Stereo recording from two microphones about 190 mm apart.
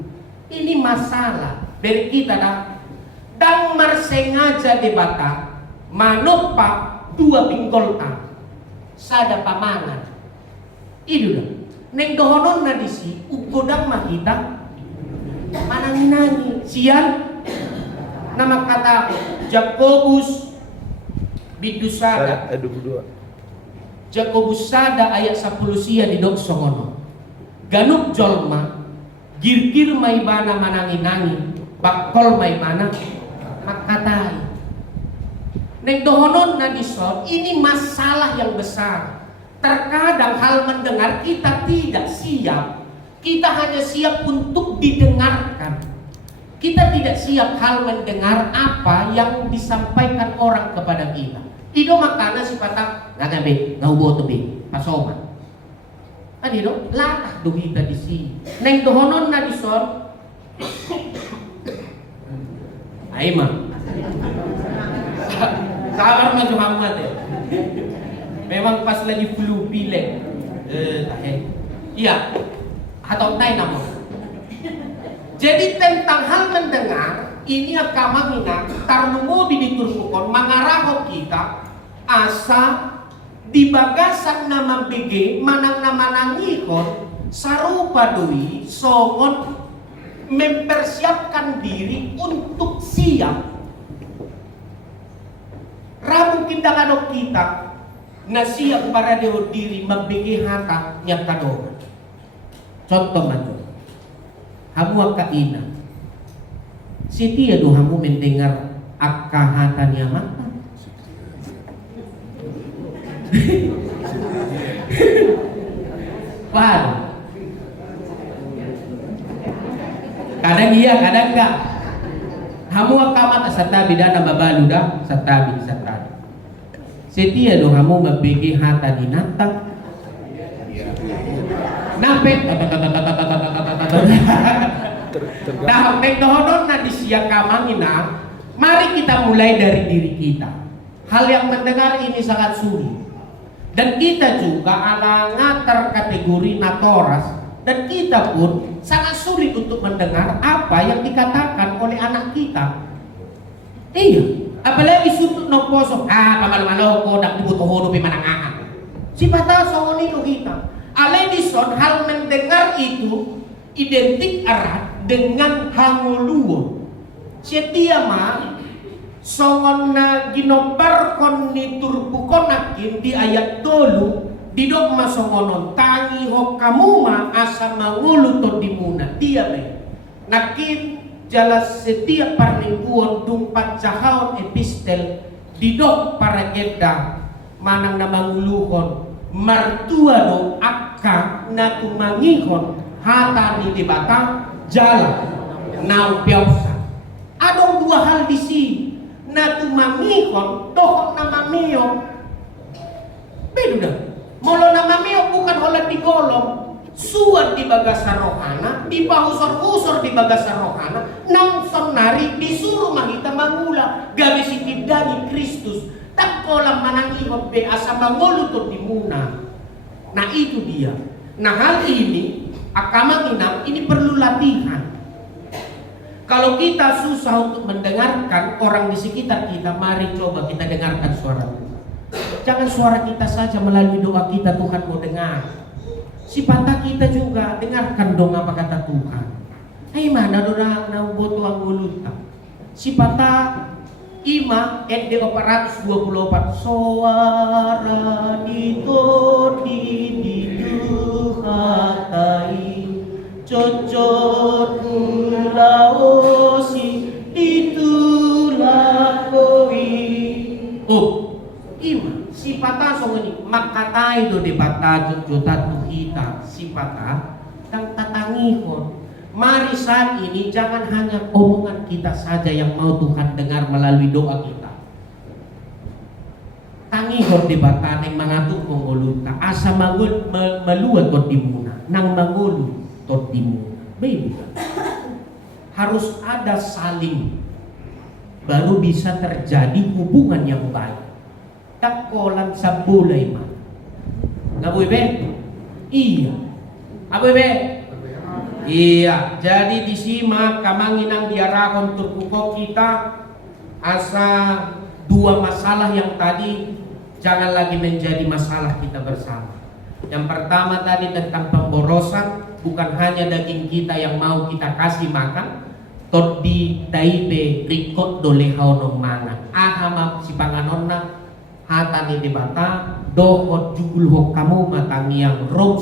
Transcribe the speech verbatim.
Ini masalah dari kita dah. Dan marsengaja debata manopa dua pinggol a sada pamangan. Itu dah. Neng dohonon na disi ugodang makita mananginangi siyan nama kata Jakobus bidusada Jakobus sada ayat sepuluh sia di dok songono ganup jolma girgir maibana mananginangi bakol maibana makatai. Neng dohonon na disor ini masalah yang besar. Terkadang hal mendengar kita tidak siap. Kita hanya siap untuk didengarkan. Kita tidak siap hal mendengar apa yang disampaikan orang kepada kita. Itu makanya si patah nggak ngabe, nggak ubo tuh be, pasoman. Adi do, latah do kita di sini. Neng dohonon na disor. Aima. Sabar maju Muhammad ya. Memang pas lagi flu pilek, eh, iya, atau tai nama. Jadi tentang hal mendengar, ini agama mina tarnungo biditurukon mangaraho kita asa di bagasan nama B G manang nama nangikon sarupa doi songon mempersiapkan diri untuk siap. Ramu kita kadok kita na siap para deo diri mabigi hata niya kadongan. Contoh man hamu kaina siti ado hamu mendengar akka hata niya mata paham? Kadang iya kadang enggak. Hamu akamat satabi dana babalu dah satabi satabi setia do hamu mabigi hata di natang napet dah pek dohonon na disiya kamangina. Mari kita mulai dari diri kita. Hal yang mendengar ini sangat sulit dan kita juga alanga terkategori natoras dan kita pun sangat sulit untuk mendengar apa yang dikatakan oleh anak kita. Iya. Apalagi sutut no posok, ah pamal-malo ko dak dibutuh hono pe manangaan. Si bata songoni lo kita. Aledison hal mendengar itu identik erat dengan hangoluo. Setiama songon na ginombar kon ni turbukonakin di ayat dulu di dogma songonon tangi ho kamuma asa mangulu to dimuna tiame nakin jelas setiap parlingkuon dumpat cahaon epistel di dog para geda manang na manguluhon martua do akka na tumangihon hata ni dibata jala na biasa. Adong dua hal di sini na tumangihon tohon na mamiyong bedo dah molo na mamiyong bukan hola digolong suat di bagasa rohana di bahusor-usor di bagasa rohana nang sonari disuruh mahita mangula gabi sitidani Kristus tak kolam manangihon be asa mangolutod di muna. Nah itu dia. Nah hal ini akamang inam ini perlu latihan. Kalau kita susah untuk mendengarkan orang di sekitar kita, mari coba kita dengarkan suara Tuhan. Jangan suara kita saja melalui doa kita Tuhan mau dengar. Sipata kita juga dengarkan dong apa kata Tuhan. Hai mana dona na boto ang guluta. Sipata ima et de operatus dua puluh empat suara itu di diduhatai cocot laosi ditulakoi. Oh, ima sipata songoni makatai do debata jojotan tuhita sipata tang tatangihon. Mari saat ini jangan hanya omongan kita saja yang mau Tuhan dengar melalui doa kita. Tangihon debata neng mangatuk mongoluta asa mangul meluat tot dimuna nang mangulu tot dimuna. Baik, harus ada saling baru bisa terjadi hubungan yang baik. Tak kolan sabulay man. Ngaboy be? Iya. Aboy be? Iya. Jadi di sima kamanginang diarahon turkuko kita asa dua masalah yang tadi jangan lagi menjadi masalah kita bersama. Yang pertama tadi tentang pemborosan, bukan hanya daging kita yang mau kita kasih makan. Tot di taibe rikot dole haonong mana. Ahama si panganonna hatani debata dohot jugul ho kamu matangiang rom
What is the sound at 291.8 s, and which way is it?
A man's voice, 50° right (ahead or behind).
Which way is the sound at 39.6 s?
50° right (ahead or behind).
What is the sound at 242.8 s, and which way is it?
A woman's voice, 45° right (ahead or behind).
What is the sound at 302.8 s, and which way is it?
A man's voice, 45° right (ahead or behind).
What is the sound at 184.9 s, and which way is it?
A woman's voice, 50° right (ahead or behind).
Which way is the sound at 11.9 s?
50° right (ahead or behind).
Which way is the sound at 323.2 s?
50° right (ahead or behind).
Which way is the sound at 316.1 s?
45° right (ahead or behind).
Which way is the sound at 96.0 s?
50° right (ahead or behind).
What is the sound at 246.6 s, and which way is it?
Music, 60° right (ahead or behind).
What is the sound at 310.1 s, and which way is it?
A man's voice, 50° right (ahead or behind).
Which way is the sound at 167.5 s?
45° right (ahead or behind).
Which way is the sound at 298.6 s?
50° right (ahead or behind).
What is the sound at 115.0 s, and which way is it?
A woman's voice, 50° right (ahead or behind).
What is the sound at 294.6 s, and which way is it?
A man's voice, 50° right (ahead or behind).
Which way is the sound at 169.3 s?
50° right (ahead or behind).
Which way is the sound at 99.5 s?
45° right (ahead or behind).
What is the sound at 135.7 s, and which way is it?
A man's voice, 45° right (ahead or behind).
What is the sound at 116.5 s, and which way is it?
A man's voice, 50° right (ahead or behind).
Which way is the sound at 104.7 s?
45° right (ahead or behind).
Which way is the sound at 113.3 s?
45° right (ahead or behind).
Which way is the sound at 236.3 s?
50° right (ahead or behind).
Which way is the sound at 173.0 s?
45° right (ahead or behind).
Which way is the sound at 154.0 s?
45° right (ahead or behind).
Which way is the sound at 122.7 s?
45° right (ahead or behind).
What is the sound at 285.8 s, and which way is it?
A man's voice, 50° right (ahead or behind).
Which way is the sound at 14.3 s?
45° right (ahead or behind).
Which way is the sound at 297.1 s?
50° right (ahead or behind).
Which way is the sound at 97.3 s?
50° right (ahead or behind).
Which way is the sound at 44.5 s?
50° right (ahead or behind).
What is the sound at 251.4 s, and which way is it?
Mantra, 50° right (ahead or behind).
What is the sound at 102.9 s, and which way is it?
A woman's voice, 45° right (ahead or behind).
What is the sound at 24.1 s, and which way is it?
A woman's voice, 50° right (ahead or behind).